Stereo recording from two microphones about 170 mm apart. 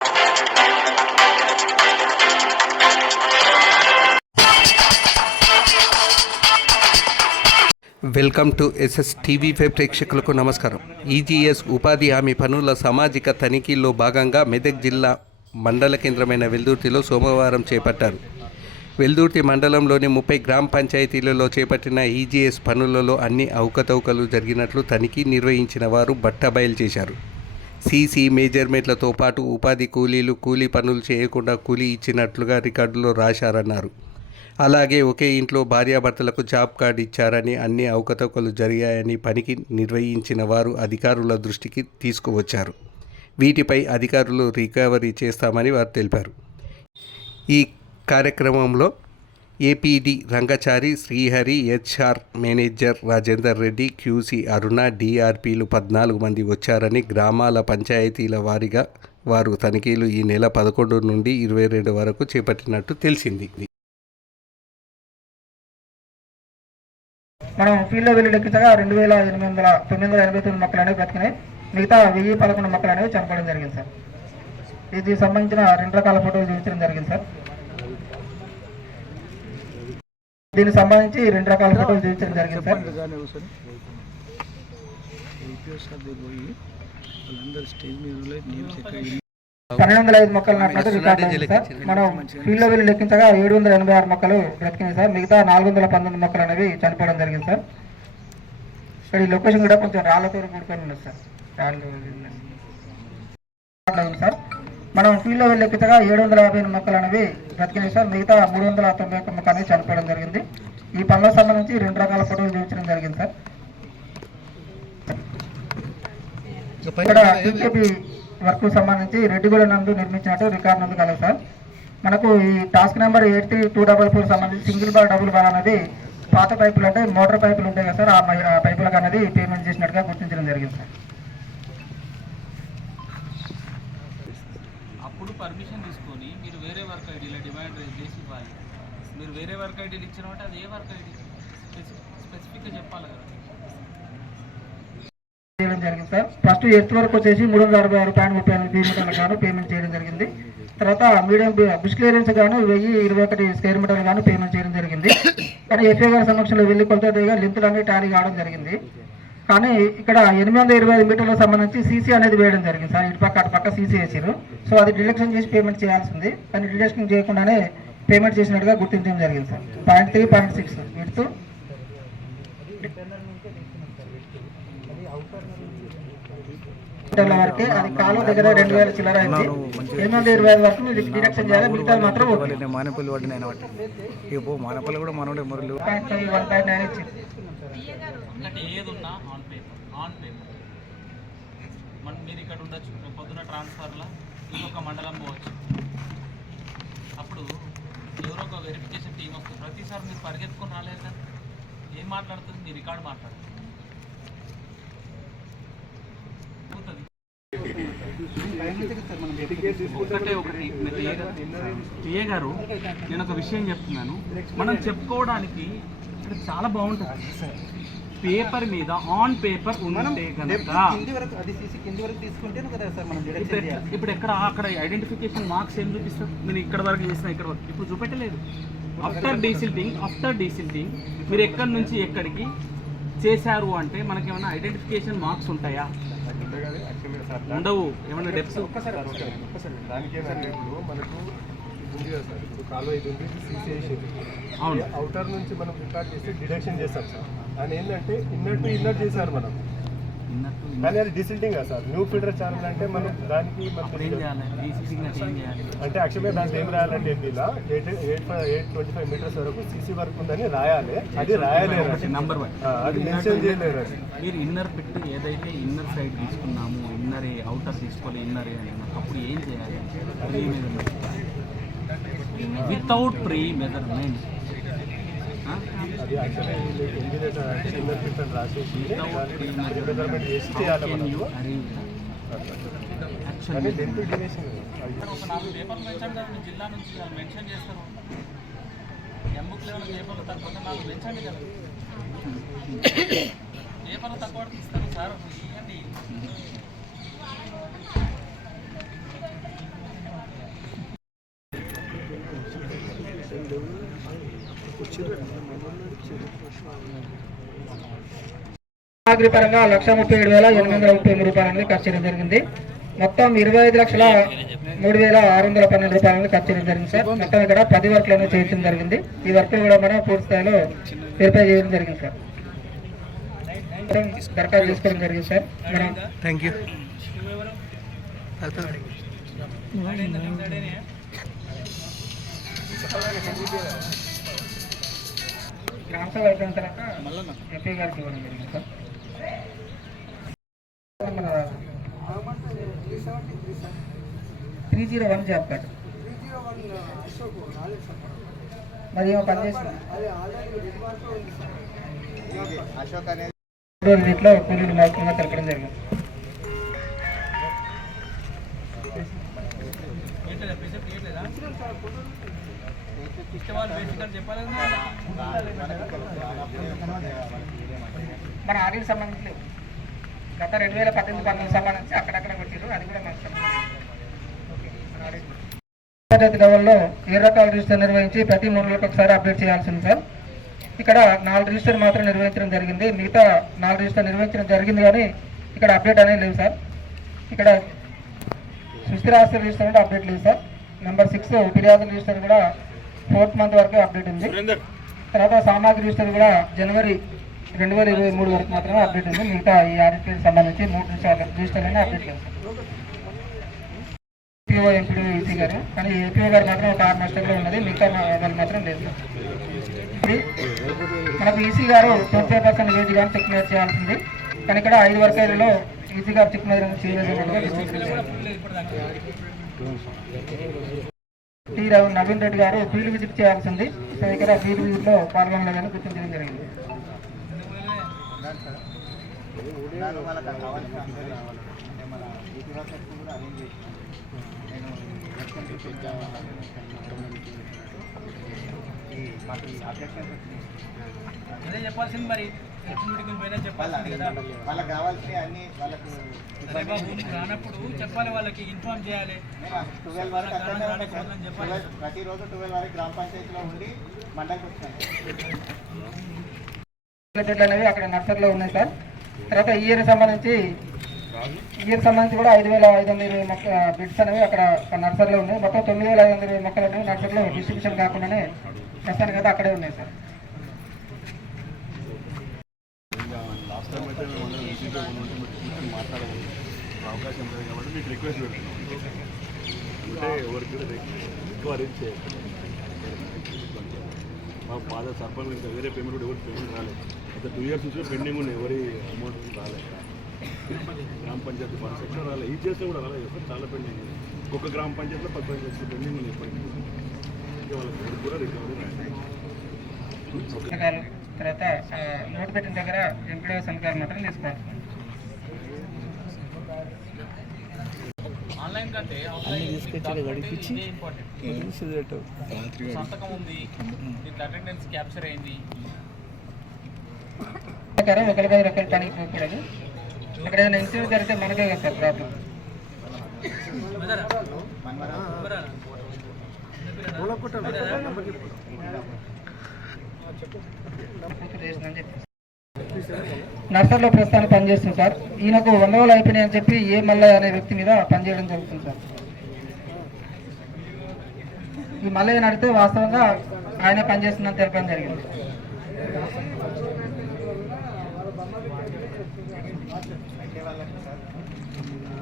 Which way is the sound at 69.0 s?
90° right.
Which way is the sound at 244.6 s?
15° right (ahead or behind).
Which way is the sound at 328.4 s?
Centre (ahead or behind).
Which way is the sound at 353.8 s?
90° right.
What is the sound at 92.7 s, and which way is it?
Speech, 90° right.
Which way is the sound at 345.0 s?
60° right (ahead or behind).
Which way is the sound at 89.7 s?
60° right (ahead or behind).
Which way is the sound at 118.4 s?
60° right (ahead or behind).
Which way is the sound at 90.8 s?
Centre (ahead or behind).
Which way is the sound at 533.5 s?
90° right.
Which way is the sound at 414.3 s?
90° right.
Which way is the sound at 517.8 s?
90° right.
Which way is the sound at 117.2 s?
70° right (ahead or behind).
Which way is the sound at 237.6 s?
15° right (ahead or behind).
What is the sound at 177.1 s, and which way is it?
A man's voice, 90° right.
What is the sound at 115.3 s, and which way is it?
Run, 60° right (ahead or behind).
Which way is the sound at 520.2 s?
90° right.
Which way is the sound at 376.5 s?
90° right.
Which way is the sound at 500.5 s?
90° right.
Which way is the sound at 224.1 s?
15° right (ahead or behind).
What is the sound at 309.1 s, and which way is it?
Speech, 90° right.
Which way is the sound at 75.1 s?
90° right.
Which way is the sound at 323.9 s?
75° right (ahead or behind).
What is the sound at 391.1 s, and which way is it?
A man's voice, 90° right.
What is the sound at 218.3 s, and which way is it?
Speech, 10° right (ahead or behind).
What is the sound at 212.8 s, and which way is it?
Speech, centre (ahead or behind).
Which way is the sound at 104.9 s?
65° right (ahead or behind).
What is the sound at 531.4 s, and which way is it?
A man's voice, 90° right.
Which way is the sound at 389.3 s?
80° right.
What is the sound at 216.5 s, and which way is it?
Speech, 5° right (ahead or behind).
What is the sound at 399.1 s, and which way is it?
A man's voice, 80° right.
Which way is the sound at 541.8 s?
90° right.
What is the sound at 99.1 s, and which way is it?
A man's voice, 90° right.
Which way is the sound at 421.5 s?
90° right.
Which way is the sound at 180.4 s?
80° right.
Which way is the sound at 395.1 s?
75° right (ahead or behind).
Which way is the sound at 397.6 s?
65° right (ahead or behind).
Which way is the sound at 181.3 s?
90° right.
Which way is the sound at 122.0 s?
70° right (ahead or behind).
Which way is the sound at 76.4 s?
50° right (ahead or behind).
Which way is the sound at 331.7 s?
60° right (ahead or behind).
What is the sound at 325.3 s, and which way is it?
Speech, 75° right (ahead or behind).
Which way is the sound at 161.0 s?
90° right.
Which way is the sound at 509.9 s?
40° right (ahead or behind).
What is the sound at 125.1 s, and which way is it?
A man's voice, 70° right (ahead or behind).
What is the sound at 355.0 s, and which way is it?
A man's voice, 90° right.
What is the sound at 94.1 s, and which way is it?
Speech, 85° right.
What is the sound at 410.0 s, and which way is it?
Speech, 85° right.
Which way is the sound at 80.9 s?
90° right.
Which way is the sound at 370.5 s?
75° right (ahead or behind).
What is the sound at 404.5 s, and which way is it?
Speech, 90° right.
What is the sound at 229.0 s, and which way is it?
Speech, 10° right (ahead or behind).